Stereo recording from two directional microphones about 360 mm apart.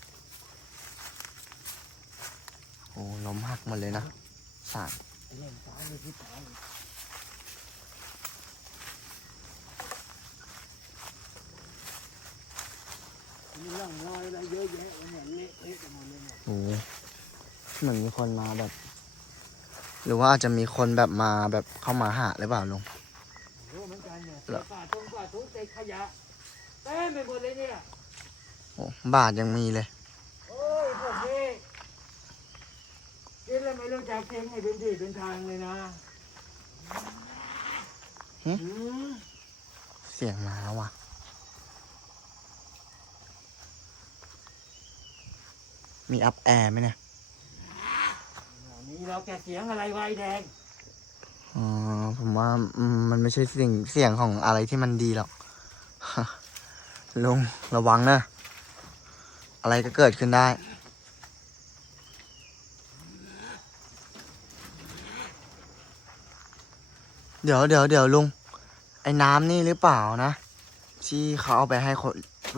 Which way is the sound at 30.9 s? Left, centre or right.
Centre.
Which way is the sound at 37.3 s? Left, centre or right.
Centre.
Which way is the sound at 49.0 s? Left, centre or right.
Centre.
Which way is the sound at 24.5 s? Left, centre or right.
Centre.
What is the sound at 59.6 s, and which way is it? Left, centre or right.
Speech, centre.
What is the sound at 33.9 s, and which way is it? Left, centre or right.
Speech, centre.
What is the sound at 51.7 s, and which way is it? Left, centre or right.
Speech, centre.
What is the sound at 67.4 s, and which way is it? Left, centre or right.
Speech, centre.